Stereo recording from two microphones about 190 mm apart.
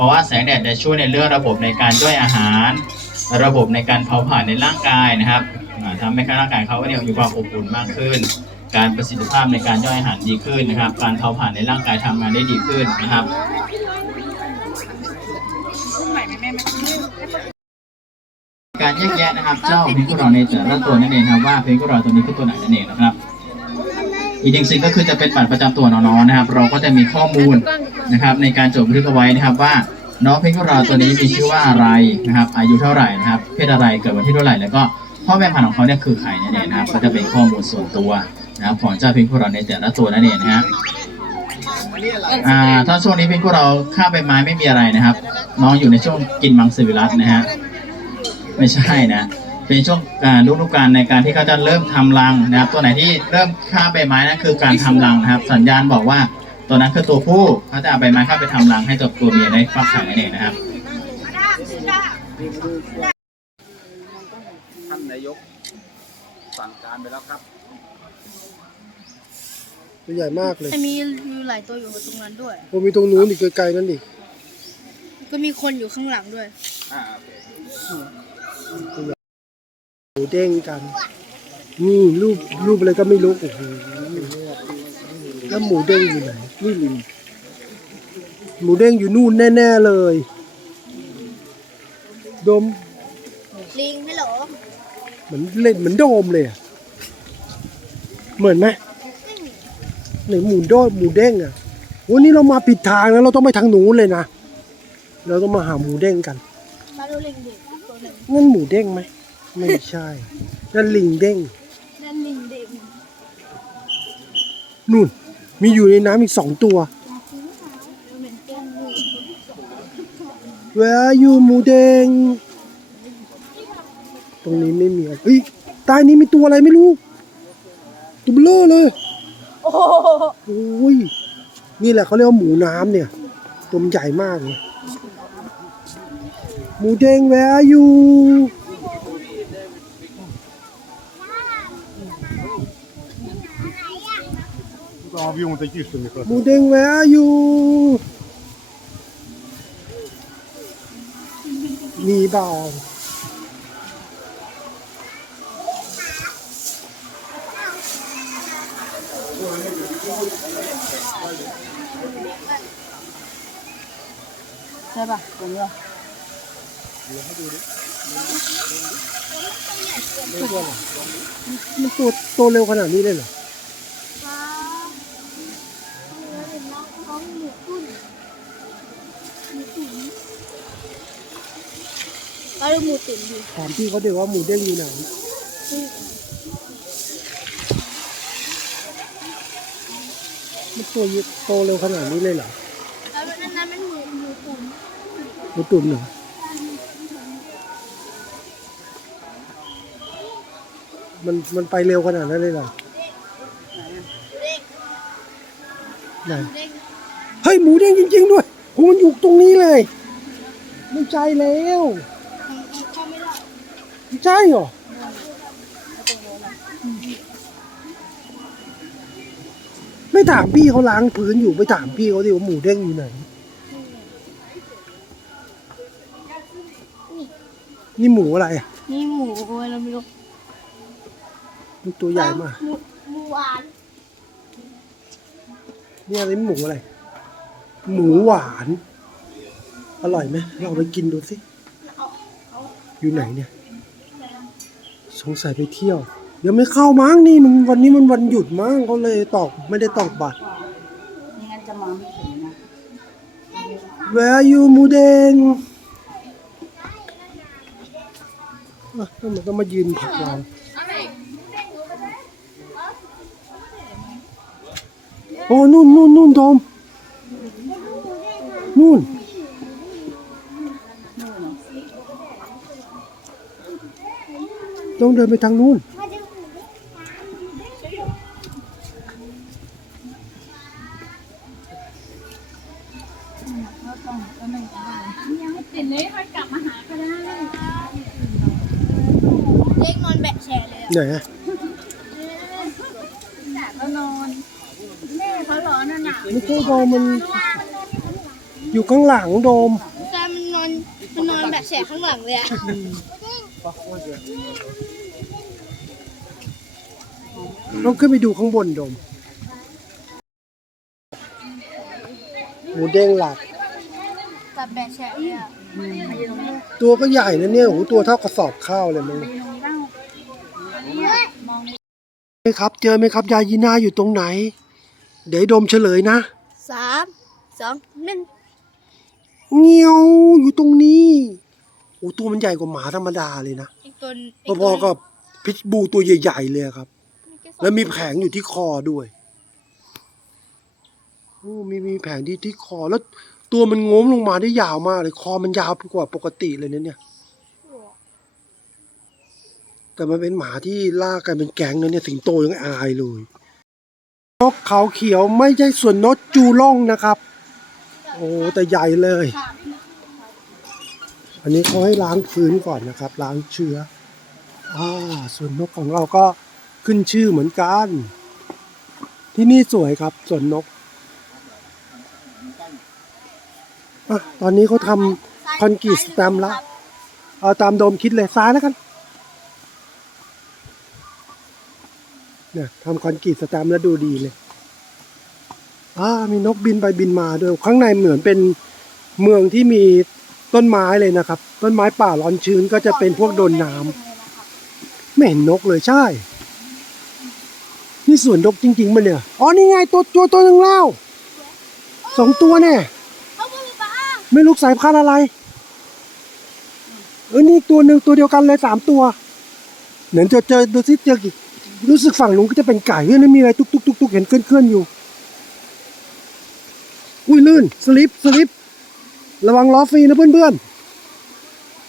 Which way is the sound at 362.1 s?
Centre (ahead or behind).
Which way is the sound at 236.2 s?
5° left (ahead or behind).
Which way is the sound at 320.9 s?
55° left (ahead or behind).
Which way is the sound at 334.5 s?
10° right (ahead or behind).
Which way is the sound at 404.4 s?
5° right (ahead or behind).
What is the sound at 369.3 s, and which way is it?
Speech, 5° left (ahead or behind).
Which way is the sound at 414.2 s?
15° right (ahead or behind).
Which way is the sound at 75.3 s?
60° right (ahead or behind).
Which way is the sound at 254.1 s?
5° right (ahead or behind).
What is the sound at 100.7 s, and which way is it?
Speech, 5° left (ahead or behind).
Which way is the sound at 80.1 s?
5° right (ahead or behind).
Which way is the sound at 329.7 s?
10° left (ahead or behind).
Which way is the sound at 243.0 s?
Centre (ahead or behind).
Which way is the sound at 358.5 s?
15° left (ahead or behind).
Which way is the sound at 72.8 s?
5° left (ahead or behind).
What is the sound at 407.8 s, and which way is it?
Speech, 5° right (ahead or behind).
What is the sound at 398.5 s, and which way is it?
Speech, 5° right (ahead or behind).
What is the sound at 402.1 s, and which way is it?
Speech, centre (ahead or behind).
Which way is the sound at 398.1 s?
Centre (ahead or behind).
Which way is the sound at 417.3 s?
5° right (ahead or behind).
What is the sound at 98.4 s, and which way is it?
Speech, 10° right (ahead or behind).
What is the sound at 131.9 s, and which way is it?
Speech, 20° left (ahead or behind).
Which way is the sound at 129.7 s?
15° right (ahead or behind).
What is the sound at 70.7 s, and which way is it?
A child's voice, 90° right.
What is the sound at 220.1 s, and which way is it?
Speech, 10° right (ahead or behind).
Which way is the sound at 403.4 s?
Centre (ahead or behind).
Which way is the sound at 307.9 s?
Centre (ahead or behind).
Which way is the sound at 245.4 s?
20° left (ahead or behind).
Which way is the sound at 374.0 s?
Centre (ahead or behind).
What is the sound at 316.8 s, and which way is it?
Speech, 5° right (ahead or behind).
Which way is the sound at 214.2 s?
10° right (ahead or behind).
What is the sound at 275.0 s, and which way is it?
Speech, 20° left (ahead or behind).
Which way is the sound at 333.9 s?
30° right (ahead or behind).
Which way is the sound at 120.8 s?
Centre (ahead or behind).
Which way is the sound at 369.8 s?
5° right (ahead or behind).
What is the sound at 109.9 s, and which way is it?
Speech, 5° left (ahead or behind).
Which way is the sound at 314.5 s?
15° right (ahead or behind).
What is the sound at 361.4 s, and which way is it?
Speech, 20° left (ahead or behind).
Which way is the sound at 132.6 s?
5° left (ahead or behind).